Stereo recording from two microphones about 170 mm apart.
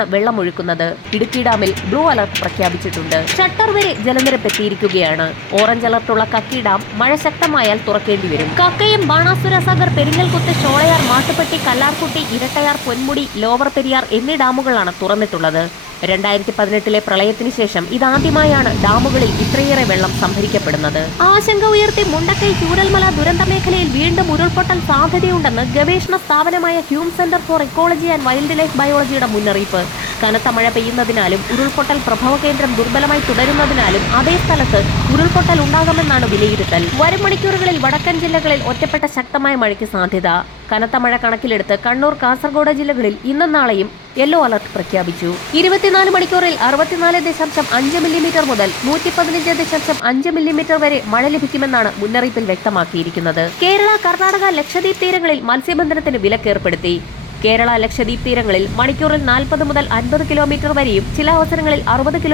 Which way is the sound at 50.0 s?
20° left (ahead or behind).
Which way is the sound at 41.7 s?
30° left (ahead or behind).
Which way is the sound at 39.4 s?
30° left (ahead or behind).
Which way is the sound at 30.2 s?
35° left (ahead or behind).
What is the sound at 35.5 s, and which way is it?
Speech, 30° left (ahead or behind).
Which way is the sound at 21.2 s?
35° left (ahead or behind).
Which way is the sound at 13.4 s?
30° left (ahead or behind).